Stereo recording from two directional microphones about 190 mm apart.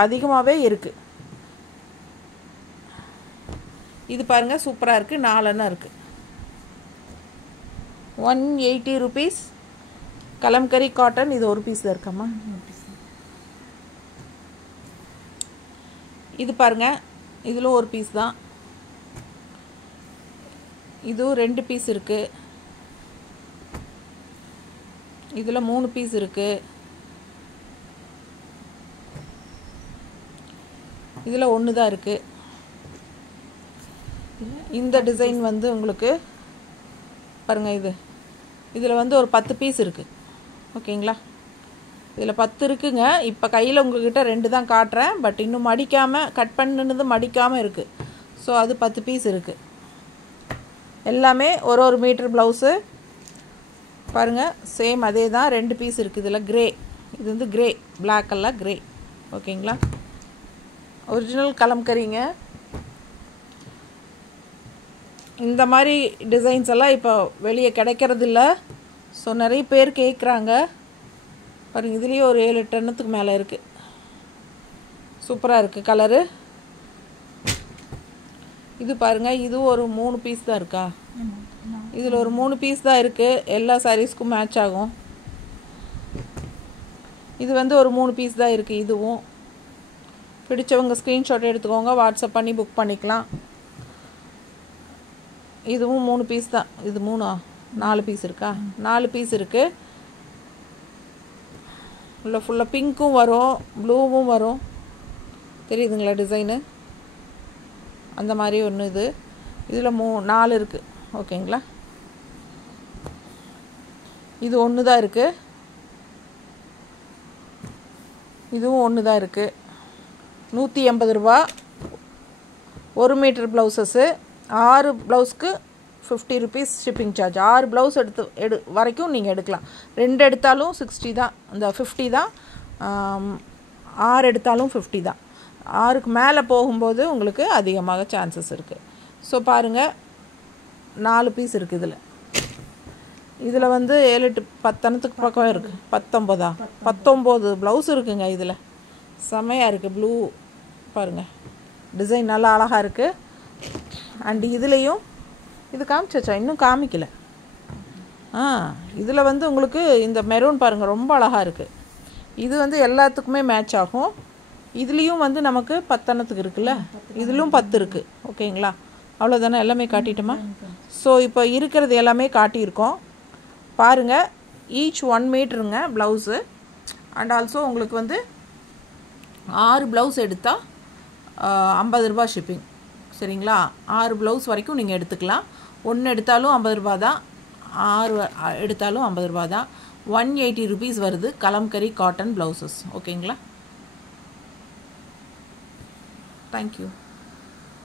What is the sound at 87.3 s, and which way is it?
Speech, 25° left (ahead or behind).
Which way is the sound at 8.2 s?
25° left (ahead or behind).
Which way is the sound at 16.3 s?
30° left (ahead or behind).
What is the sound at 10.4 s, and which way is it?
A woman's voice, 25° left (ahead or behind).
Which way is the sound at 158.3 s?
25° left (ahead or behind).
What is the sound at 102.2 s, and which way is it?
Speech, 25° left (ahead or behind).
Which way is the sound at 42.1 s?
25° left (ahead or behind).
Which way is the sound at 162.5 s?
20° left (ahead or behind).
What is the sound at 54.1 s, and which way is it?
A woman's voice, 20° left (ahead or behind).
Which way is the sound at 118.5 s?
15° left (ahead or behind).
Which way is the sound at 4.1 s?
35° left (ahead or behind).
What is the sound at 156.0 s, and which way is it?
A woman's voice, 5° right (ahead or behind).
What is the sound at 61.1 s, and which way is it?
A woman's voice, 20° left (ahead or behind).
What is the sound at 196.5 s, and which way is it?
Speech, 25° left (ahead or behind).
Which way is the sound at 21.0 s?
20° left (ahead or behind).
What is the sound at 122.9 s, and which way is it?
A woman's voice, centre (ahead or behind).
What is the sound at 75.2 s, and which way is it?
Speech, 25° left (ahead or behind).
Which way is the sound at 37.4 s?
25° left (ahead or behind).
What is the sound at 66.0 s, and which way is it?
Speech, 30° left (ahead or behind).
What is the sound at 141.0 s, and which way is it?
Speech, 20° left (ahead or behind).